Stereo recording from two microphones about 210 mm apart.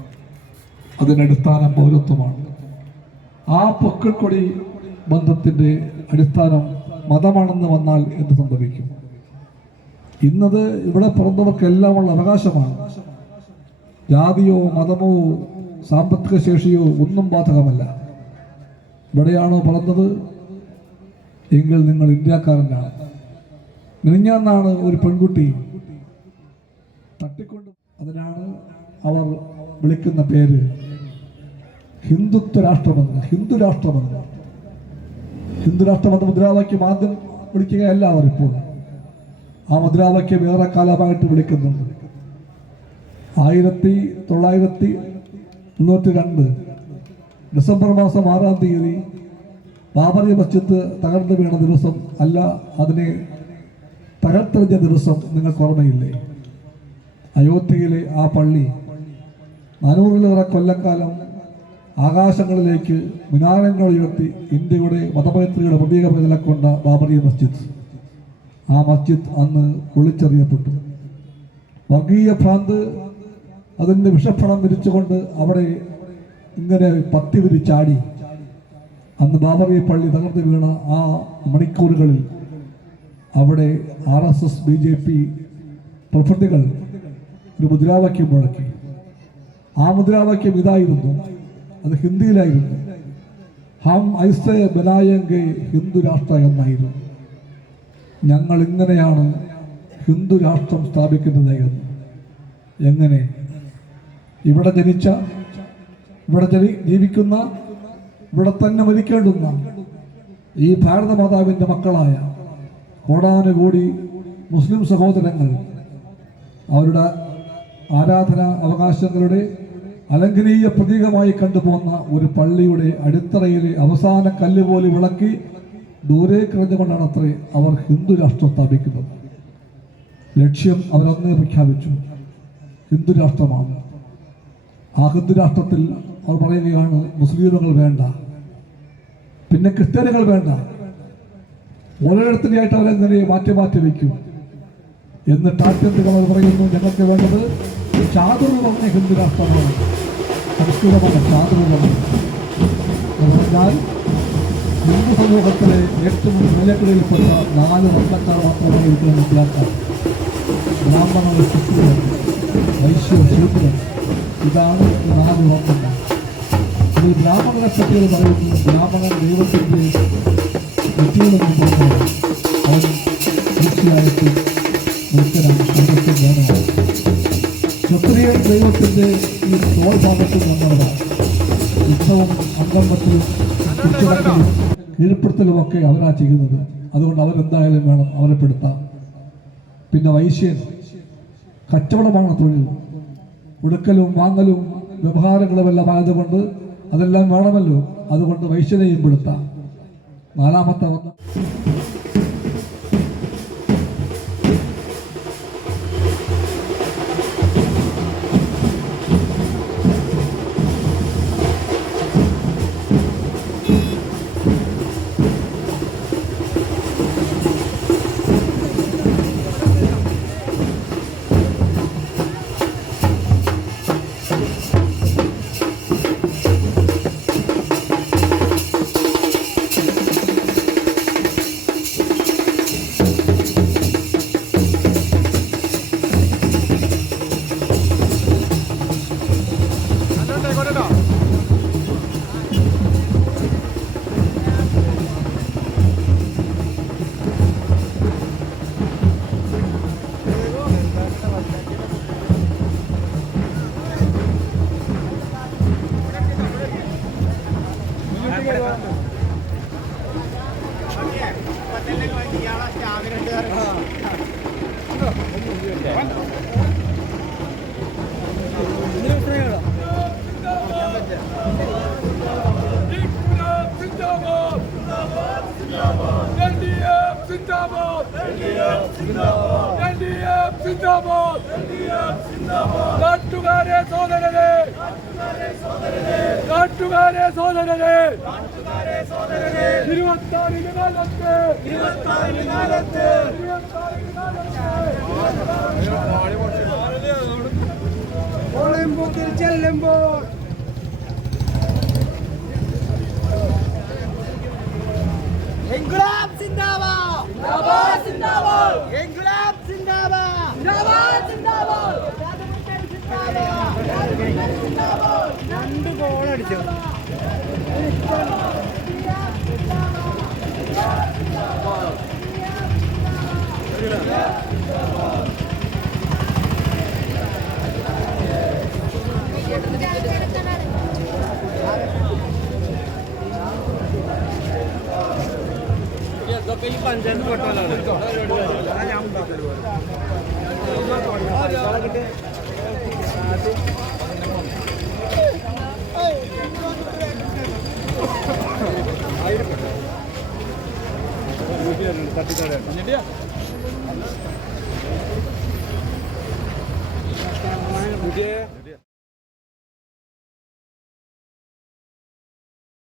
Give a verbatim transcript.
അതിനടിസ്ഥാനം പൗരത്വമാണ്. ആ പൊക്കിൾക്കൊടി ബന്ധത്തിൻ്റെ അടിസ്ഥാനം മതമാണെന്ന് വന്നാൽ എന്ത് സംഭവിക്കും? ഇന്നത് ഇവിടെ പിറന്നവർക്കെല്ലാമുള്ള അവകാശമാണ്. ജാതിയോ മതമോ സാമ്പത്തിക ശേഷിയോ ഒന്നും ബാധകമല്ല. ഇവിടെയാണോ പിറന്നത് എങ്കിൽ നിങ്ങൾ ഇന്ത്യക്കാരനാണ്. മിനിഞ്ഞാന്നാണ് ഒരു പെൺകുട്ടി തട്ടിക്കൊണ്ട്, അതിനാണ് അവർ വിളിക്കുന്ന പേര് ഹിന്ദുത്വ രാഷ്ട്രമെന്ന്, ഹിന്ദു രാഷ്ട്രമെന്ന്. ഹിന്ദു രാഷ്ട്രമെന്ന മുദ്രാവാക്യം ആദ്യം വിളിക്കുകയല്ല അവർ ഇപ്പോൾ. ആ മുദ്രാവാക്യം ഏറെ കാലമായിട്ട് വിളിക്കുന്നുണ്ട്. ആയിരത്തി തൊള്ളായിരത്തി തൊണ്ണൂറ്റി രണ്ട് ഡിസംബർ മാസം ആറാം തീയതി ബാബറി മസ്ജിദ് തകർന്നു വീണ ദിവസം അല്ല, അതിനെ തകർത്തെറിഞ്ഞ ദിവസം നിങ്ങൾക്ക് ഓർമ്മയില്ലേ? അയോധ്യയിലെ ആ പള്ളി നാനൂറിലേറെ കൊല്ലക്കാലം ആകാശങ്ങളിലേക്ക് മിനാരങ്ങൾ ഉയർത്തി ഇന്ത്യയുടെ മതമൈത്രിയുടെ പ്രതീകമായി നിലക്കൊണ്ട ബാബറി മസ്ജിദ്, ആ മസ്ജിദ് അന്ന് പൊളിച്ചെറിയപ്പെട്ടു. വർഗീയ ഭ്രാന്ത് അതിൻ്റെ വിഷഫണം വിരിച്ചുകൊണ്ട് അവിടെ ഇങ്ങനെ പത്തി വിരിച്ചാടി. അന്ന് ബാബറി പള്ളി തകർന്നു വീണ ആ മണിക്കൂറുകളിൽ അവിടെ R S S B J P പ്രവൃത്തികൾ ഒരു മുദ്രാവാക്യം മുഴക്കി. ആ മുദ്രാവാക്യം ഇതായിരുന്നു, അത് ഹിന്ദിയിലായിരുന്നു. ഹം ഐസേ ബനായെങ്കെ ഹിന്ദു രാഷ്ട്ര എന്നായിരുന്നു. ഞങ്ങൾ ഇങ്ങനെയാണ് ഹിന്ദു രാഷ്ട്രം സ്ഥാപിക്കുന്നത് എന്ന്. എങ്ങനെ? ഇവിടെ ജനിച്ച, ഇവിടെ ജനി ജീവിക്കുന്ന, ഇവിടെ തന്നെ മരിക്കേണ്ടുന്ന ഈ ഭാരതമാതാവിൻ്റെ മക്കളായ കോടാനുകൂടി മുസ്ലിം സഹോദരങ്ങൾ അവരുടെ ആരാധനാ അവകാശങ്ങളുടെ അലംഘനീയ പ്രതീകമായി കണ്ടുപോകുന്ന ഒരു പള്ളിയുടെ അടിത്തറയിലെ അവസാന കല്ല് പോലെ വിളക്കി ദൂരേക്ക് എറിഞ്ഞുകൊണ്ടാണ് അത്രേ അവർ ഹിന്ദു രാഷ്ട്രം സ്ഥാപിക്കുന്നത്. ലക്ഷ്യം അവരന്ന് പ്രഖ്യാപിച്ചു, ഹിന്ദു രാഷ്ട്രമാണ്. ആ ഹിന്ദു രാഷ്ട്രത്തിൽ അവർ പറയുകയാണ് മുസ്ലിമുകൾ വേണ്ട, പിന്നെ ക്രിസ്ത്യാനികൾ വേണ്ട, ഓരോരുത്തരെയായിട്ട് അവരെങ്ങനെ മാറ്റി മാറ്റി വയ്ക്കും. എന്നിട്ട് ആത്യന്തികം അവർ പറയുന്നു ഞങ്ങൾക്ക് വേണ്ടത് ചാതുർവർണ്ണ ഹിന്ദു രാഷ്ട്രമാണ്. സംസ്കൃതമാണ് ചാതുർവർണ്ണ. പറഞ്ഞാൽ ഹിന്ദു സമൂഹത്തിലെ ഏറ്റവും നിലക്കിടയിൽപ്പെട്ട നാല് വർണ്ണക്കാർ മാത്രമേ ഇരിക്കുന്ന മനസ്സിലാക്കാം. ബ്രാഹ്മണ, ക്ഷത്രിയൻ, വൈശ്യ, ശൂദ്രൻ. ഇതാണ് നാല് വർണ്ണങ്ങൾ. ഇതിൽ ബ്രാഹ്മണനെ പറ്റിയത് പറയുന്നു, ബ്രാഹ്മണൻ ദൈവത്തിൻ്റെ വ്യക്തികളെന്ന് അവൻ തീർച്ചയായിട്ടും മുഴുക്കനാണ്, സന്തോഷം വേണമാണ്. ക്ഷത്രിയൻ ദൈവത്തിൻ്റെ ഈ തോൽഭാഗത്തിൽ വന്നവരാണ്. ഉത്സവം അങ്കമ്പത്തിലും കുറിച്ചിടക്കലും കീഴ്പ്പെടുത്തലുമൊക്കെ അവരാ ചെയ്യുന്നത്. അതുകൊണ്ട് അവരെന്തായാലും വേണം, അവരെ പെടുത്താം. പിന്നെ വൈശ്യൻ, കച്ചവടമാണ് തൊഴിൽ. കൊടുക്കലും വാങ്ങലും വ്യവഹാരങ്ങളുമെല്ലാം ആയതുകൊണ്ട് അതെല്ലാം വേണമല്ലോ. അതുകൊണ്ട് വൈശ്യതയും പെടുത്താം. നാലാമത്തെ വന്ന് നാട്ടുകാരെ സോദരരെ നാട്ടുകാരെ സോദരരെ ഇരുപത്താറിന് കാലത്ത് ഇരുപത്താറിന് കാലത്ത് ഇരുപത്താറിന് കാലത്ത് ഒളിമ്പൂക്കിൽ ചെല്ലുമ്പോൾ ഇൻക്ലാബ് സിന്ദാബാദ് സിന്ദാബാദ് സിന്ദാബാദ് ഇൻക്ലാബ് സിന്ദാബാദ് സിന്ദാബാദ് സിന്ദാബാദ് രണ്ട് ഗോൾ അടിച്ചു. ഈ പഞ്ചായത്ത് പൊട്ടാലാണ് തട്ടിത്തോടെ പുതിയ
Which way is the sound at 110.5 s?
55° left (ahead or behind).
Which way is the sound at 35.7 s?
55° left (ahead or behind).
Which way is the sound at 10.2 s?
55° left (ahead or behind).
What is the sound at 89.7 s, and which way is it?
A man's voice, 55° left (ahead or behind).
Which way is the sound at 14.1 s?
60° left (ahead or behind).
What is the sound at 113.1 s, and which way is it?
A man's voice, 55° left (ahead or behind).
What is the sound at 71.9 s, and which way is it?
A man's voice, 55° left (ahead or behind).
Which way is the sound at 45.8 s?
50° left (ahead or behind).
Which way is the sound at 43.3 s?
50° left (ahead or behind).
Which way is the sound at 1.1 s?
60° left (ahead or behind).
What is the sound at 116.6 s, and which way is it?
A man's voice, 55° left (ahead or behind).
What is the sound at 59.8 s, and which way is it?
A man's voice, 55° left (ahead or behind).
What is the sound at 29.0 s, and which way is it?
A man's voice, 55° left (ahead or behind).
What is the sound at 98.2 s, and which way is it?
A man's voice, 55° left (ahead or behind).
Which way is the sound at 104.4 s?
55° left (ahead or behind).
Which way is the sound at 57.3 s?
55° left (ahead or behind).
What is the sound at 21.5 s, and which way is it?
A man's voice, 55° left (ahead or behind).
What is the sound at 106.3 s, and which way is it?
A man's voice, 55° left (ahead or behind).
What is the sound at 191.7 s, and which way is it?
A man's voice, 55° left (ahead or behind).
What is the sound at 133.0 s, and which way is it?
A man's voice, 55° left (ahead or behind).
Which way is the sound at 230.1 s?
50° right (ahead or behind).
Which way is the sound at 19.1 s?
55° left (ahead or behind).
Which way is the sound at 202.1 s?
40° right (ahead or behind).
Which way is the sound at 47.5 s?
55° left (ahead or behind).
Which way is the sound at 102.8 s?
55° left (ahead or behind).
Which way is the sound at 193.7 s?
55° left (ahead or behind).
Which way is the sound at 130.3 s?
55° left (ahead or behind).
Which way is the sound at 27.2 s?
55° left (ahead or behind).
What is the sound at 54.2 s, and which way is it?
A man's voice, 55° left (ahead or behind).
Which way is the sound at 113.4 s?
55° left (ahead or behind).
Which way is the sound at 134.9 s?
55° left (ahead or behind).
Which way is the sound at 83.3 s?
55° left (ahead or behind).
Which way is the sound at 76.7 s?
55° left (ahead or behind).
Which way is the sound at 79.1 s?
50° left (ahead or behind).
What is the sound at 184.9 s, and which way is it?
A man's voice, 55° left (ahead or behind).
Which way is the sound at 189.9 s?
55° left (ahead or behind).